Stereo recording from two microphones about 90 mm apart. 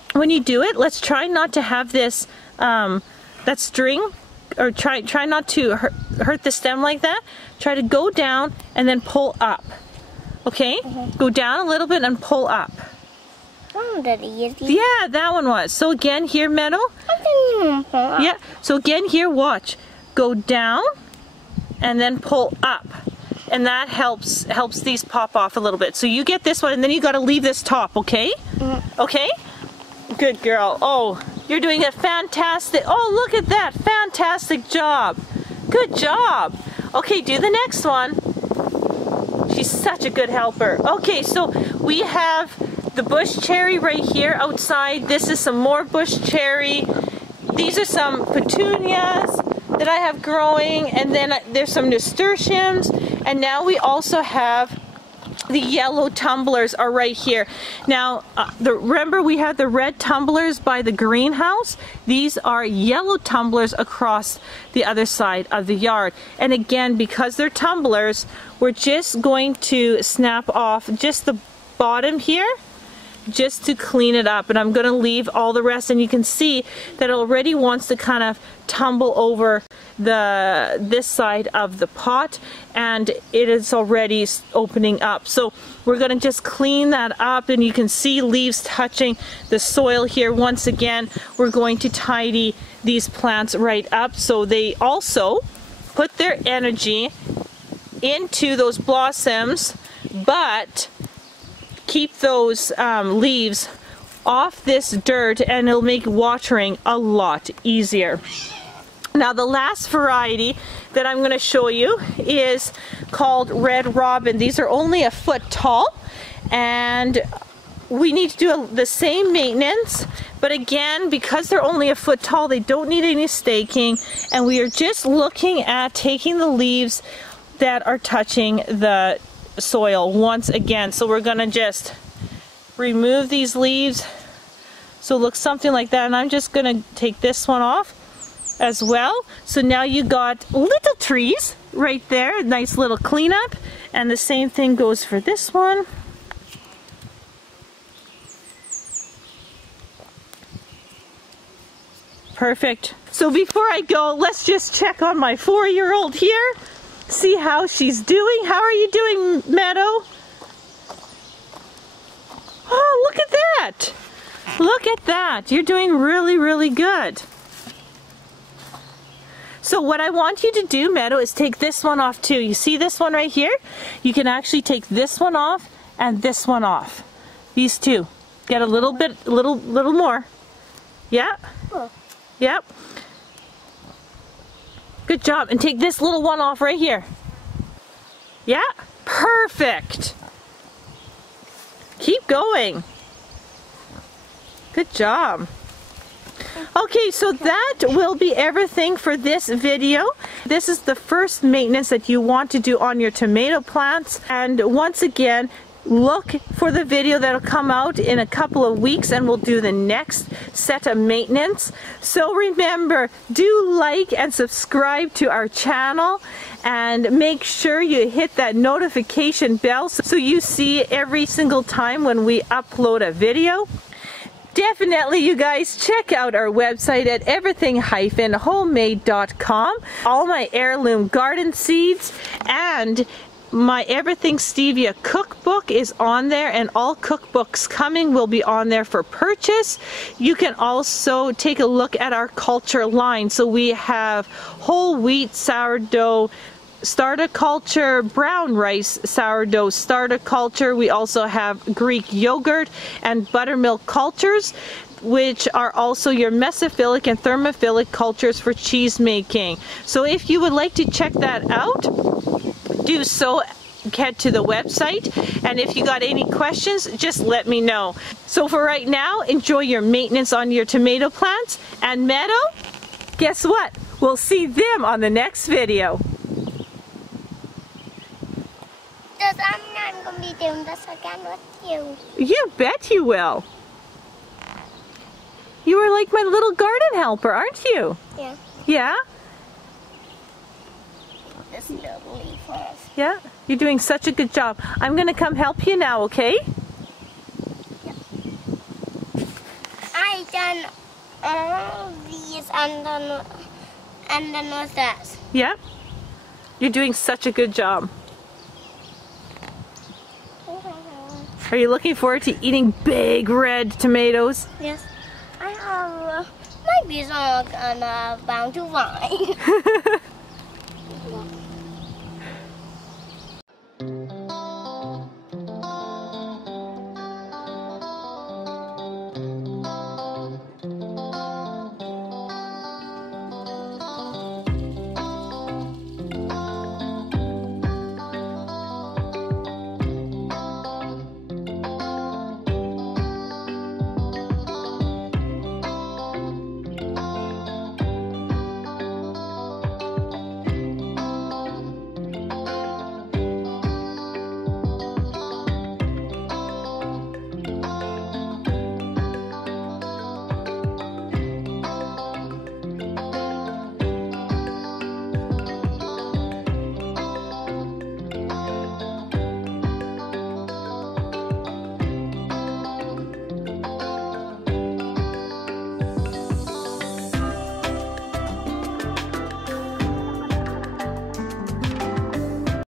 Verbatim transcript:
when you do it, let's try not to have this, um, that string, or try, try not to hurt, hurt the stem like that. Try to go down and then pull up. Okay? Mm-hmm. Go down a little bit and pull up. Oh, that easy. Yeah, that one was. So again, here, Meadow. I didn't even pull up. Yeah, so again, here, watch. Go down and then pull up. And that helps helps these pop off a little bit. So you get this one, and then you got to leave this top, okay? Mm-hmm. Okay? Good girl. Oh, you're doing a fantastic. Oh, look at that. Fantastic job. Good job. Okay, do the next one. She's such a good helper. Okay, so we have the bush cherry right here outside. This is some more bush cherry. These are some petunias that I have growing, and then there's some nasturtiums, and now we also have the yellow tumblers are right here. Now, uh, the, remember we had the red tumblers by the greenhouse? These are yellow tumblers across the other side of the yard. And again, because they're tumblers, we're just going to snap off just the bottom here, just to clean it up, and I'm going to leave all the rest, and you can see that it already wants to kind of tumble over the this side of the pot, and it is already opening up. So we're going to just clean that up, and you can see leaves touching the soil here. Once again, we're going to tidy these plants right up so they also put their energy into those blossoms, but keep those um, leaves off this dirt, and it'll make watering a lot easier. Now, the last variety that I'm going to show you is called Red Robin. These are only a foot tall, and we need to do a, the same maintenance, but again, because they're only a foot tall, they don't need any staking, and we are just looking at taking the leaves that are touching the soil once again. So we're gonna just remove these leaves so it looks something like that, and I'm just gonna take this one off as well. So now you got little trees right there, nice little cleanup, and the same thing goes for this one. Perfect. So before I go, let's just check on my four-year-old here. See how she's doing. How are you doing, Meadow? Oh, look at that. Look at that. You're doing really, really good. So what I want you to do, Meadow, is take this one off too. You see this one right here? You can actually take this one off and this one off. These two. Get a little bit, a little, little more. Yeah? Yep. Good job. And take this little one off right here. Yeah? Perfect. Keep going. Good job. Okay, so that will be everything for this video. This is the first maintenance that you want to do on your tomato plants. And once again, look for the video that'll come out in a couple of weeks and we'll do the next set of maintenance. So remember, do like and subscribe to our channel and make sure you hit that notification bell so you see every single time when we upload a video. Definitely, you guys, check out our website at everything homemade dot com. All my heirloom garden seeds and my Everything Stevia cookbook is on there, and all cookbooks coming will be on there for purchase. You can also take a look at our culture line. So we have whole wheat sourdough starter culture, brown rice sourdough starter culture. We also have Greek yogurt and buttermilk cultures, which are also your mesophilic and thermophilic cultures for cheese making. So if you would like to check that out, do so. Head to the website, and if you got any questions, just let me know. So for right now, enjoy your maintenance on your tomato plants, and Meadow, guess what? We'll see them on the next video. Does I'm not going to be doing this again with you? You bet you will. You are like my little garden helper, aren't you? Yeah. Yeah? This little leaf for us. Yeah? You're doing such a good job. I'm going to come help you now, okay? Yeah. I done all these and then, and then was that. Yeah? You're doing such a good job. Are you looking forward to eating big red tomatoes? Yes. I have, uh, my bees are gonna bound to vine.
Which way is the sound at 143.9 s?
10° left (ahead or behind).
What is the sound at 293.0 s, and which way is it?
Speech, 20° left (ahead or behind).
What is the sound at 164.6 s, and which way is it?
Speech, 10° left (ahead or behind).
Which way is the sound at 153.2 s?
Centre (ahead or behind).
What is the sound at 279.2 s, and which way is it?
Speech, centre (ahead or behind).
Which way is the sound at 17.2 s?
30° right (ahead or behind).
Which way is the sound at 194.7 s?
10° left (ahead or behind).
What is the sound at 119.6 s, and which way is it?
Speech, 5° left (ahead or behind).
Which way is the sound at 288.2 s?
Centre (ahead or behind).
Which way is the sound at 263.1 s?
10° right (ahead or behind).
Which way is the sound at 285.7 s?
15° left (ahead or behind).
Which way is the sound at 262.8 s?
10° right (ahead or behind).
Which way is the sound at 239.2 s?
5° left (ahead or behind).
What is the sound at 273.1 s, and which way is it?
Speech, 10° left (ahead or behind).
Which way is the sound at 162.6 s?
20° right (ahead or behind).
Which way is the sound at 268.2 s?
10° right (ahead or behind).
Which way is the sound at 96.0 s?
Centre (ahead or behind).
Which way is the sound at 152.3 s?
20° left (ahead or behind).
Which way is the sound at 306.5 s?
10° left (ahead or behind).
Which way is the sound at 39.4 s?
10° left (ahead or behind).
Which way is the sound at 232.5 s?
5° left (ahead or behind).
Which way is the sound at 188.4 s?
10° left (ahead or behind).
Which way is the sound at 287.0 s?
15° left (ahead or behind).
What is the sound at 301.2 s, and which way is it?
A child's voice, 5° right (ahead or behind).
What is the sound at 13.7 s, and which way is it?
Speech, 30° right (ahead or behind).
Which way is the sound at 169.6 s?
20° left (ahead or behind).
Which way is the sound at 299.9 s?
Centre (ahead or behind).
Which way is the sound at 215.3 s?
15° left (ahead or behind).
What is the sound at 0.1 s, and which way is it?
Speech, 10° left (ahead or behind).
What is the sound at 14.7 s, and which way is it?
Speech, 10° left (ahead or behind).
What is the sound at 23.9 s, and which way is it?
Speech, 5° left (ahead or behind).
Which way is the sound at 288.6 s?
15° left (ahead or behind).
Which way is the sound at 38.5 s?
90° left.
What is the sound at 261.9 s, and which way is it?
Speech, 70° left (ahead or behind).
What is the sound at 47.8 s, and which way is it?
Speech, 5° left (ahead or behind).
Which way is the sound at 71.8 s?
10° left (ahead or behind).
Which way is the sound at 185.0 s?
15° left (ahead or behind).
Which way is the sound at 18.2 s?
5° right (ahead or behind).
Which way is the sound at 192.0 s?
10° left (ahead or behind).